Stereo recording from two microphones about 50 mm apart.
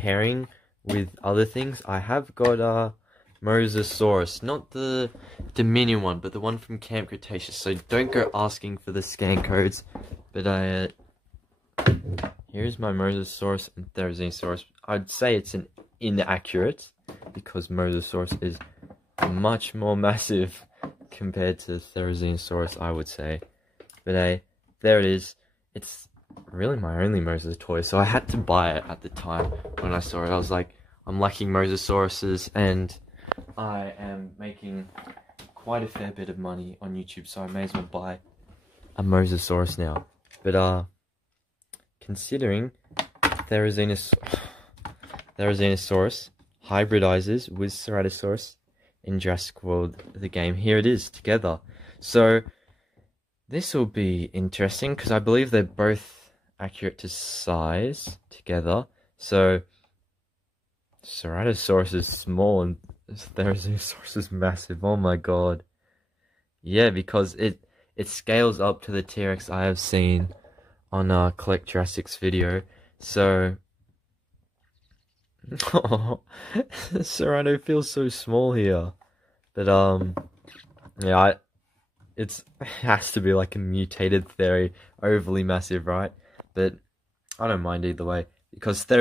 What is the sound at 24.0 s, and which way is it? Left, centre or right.
Speech, left.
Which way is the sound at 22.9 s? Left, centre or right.
Centre.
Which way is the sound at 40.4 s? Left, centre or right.
Left.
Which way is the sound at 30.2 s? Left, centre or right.
Left.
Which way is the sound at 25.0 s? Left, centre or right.
Left.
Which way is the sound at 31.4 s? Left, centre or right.
Centre.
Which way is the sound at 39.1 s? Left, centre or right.
Left.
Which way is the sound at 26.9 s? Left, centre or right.
Left.